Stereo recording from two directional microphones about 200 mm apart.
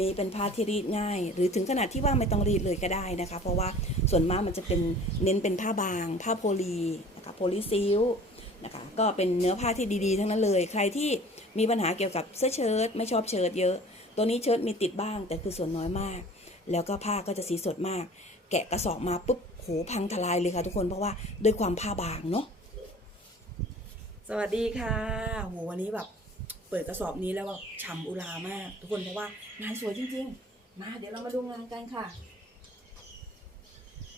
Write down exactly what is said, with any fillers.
เป็นผ้าที่รีดง่ายหรือถึงขนาดที่ว่าไม่ต้องรีดเลยก็ได้นะคะเพราะว่าส่วนมากมันจะเป็นเน้นเป็นผ้าบางผ้าโพลีนะคะโพลีซิลนะคะก็เป็นเนื้อผ้าที่ดีๆทั้งนั้นเลยใครที่มีปัญหาเกี่ยวกับเสื้อเชิ้ตไม่ชอบเชิ้ตเยอะตัวนี้เชิ้ตมีติดบ้างแต่คือส่วนน้อยมากแล้วก็ผ้าก็จะสีสดมากแกะกระสอบมาปุ๊บโหพังทลายเลยค่ะทุกคนเพราะว่าด้วยความผ้าบางเนาะสวัสดีค่ะโหวันนี้แบบเปิดกระสอบนี้แล้วแบบฉ่ำอุรามากทุกคนเพราะว่างานสวยจริงๆมาเดี๋ยวเรามาดูงานกันค่ะ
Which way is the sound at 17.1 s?
30° left (ahead or behind).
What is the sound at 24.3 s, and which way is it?
A woman's voice, 5° right (ahead or behind).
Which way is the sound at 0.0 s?
30° left (ahead or behind).